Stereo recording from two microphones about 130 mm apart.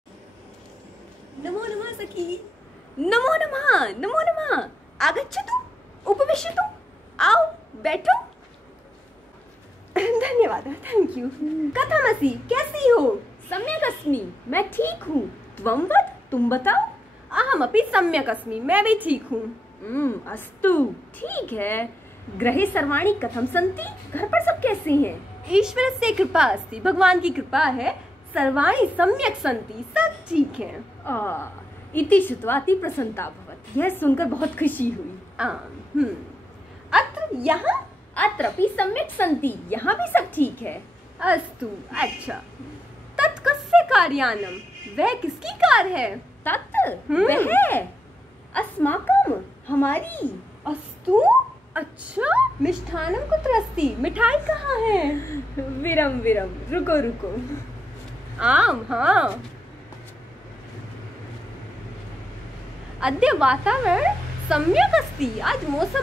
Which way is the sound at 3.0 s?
5° left (ahead or behind).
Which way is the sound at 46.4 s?
15° left (ahead or behind).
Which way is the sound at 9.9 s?
10° right (ahead or behind).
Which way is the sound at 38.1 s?
10° left (ahead or behind).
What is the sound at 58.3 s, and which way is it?
A woman's voice, 10° right (ahead or behind).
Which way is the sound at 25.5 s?
5° right (ahead or behind).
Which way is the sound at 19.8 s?
15° left (ahead or behind).